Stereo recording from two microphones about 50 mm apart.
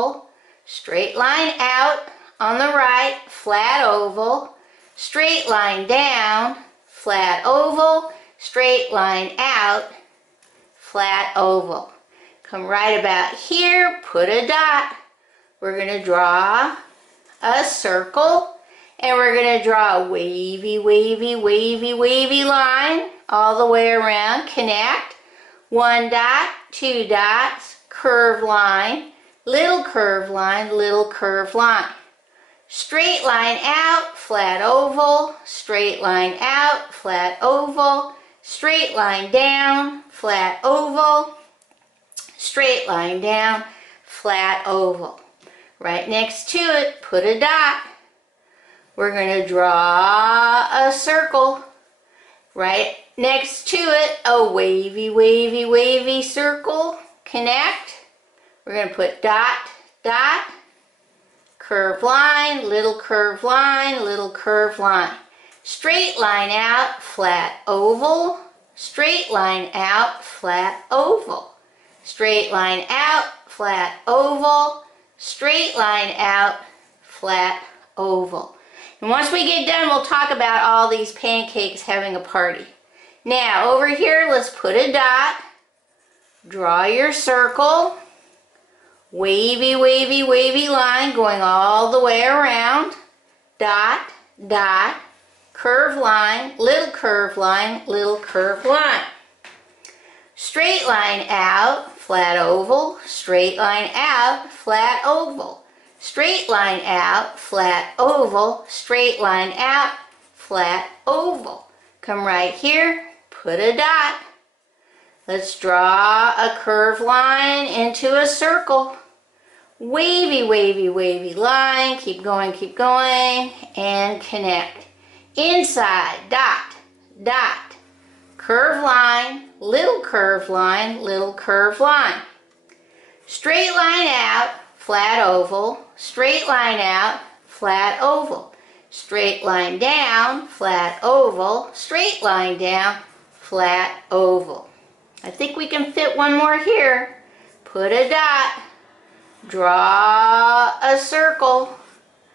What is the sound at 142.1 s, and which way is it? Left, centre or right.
Speech, centre.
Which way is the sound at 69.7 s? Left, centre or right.
Right.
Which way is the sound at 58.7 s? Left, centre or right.
Right.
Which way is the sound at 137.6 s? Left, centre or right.
Centre.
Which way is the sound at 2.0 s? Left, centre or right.
Right.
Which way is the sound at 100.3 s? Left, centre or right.
Centre.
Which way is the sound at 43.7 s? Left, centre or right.
Right.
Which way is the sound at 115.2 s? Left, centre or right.
Centre.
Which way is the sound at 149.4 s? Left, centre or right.
Centre.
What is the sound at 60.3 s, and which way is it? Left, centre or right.
Speech, centre.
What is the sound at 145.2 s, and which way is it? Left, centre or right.
Speech, centre.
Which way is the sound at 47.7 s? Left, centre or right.
Centre.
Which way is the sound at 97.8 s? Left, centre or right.
Centre.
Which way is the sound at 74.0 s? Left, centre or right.
Centre.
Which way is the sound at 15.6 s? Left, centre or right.
Centre.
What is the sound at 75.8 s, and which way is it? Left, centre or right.
Speech, centre.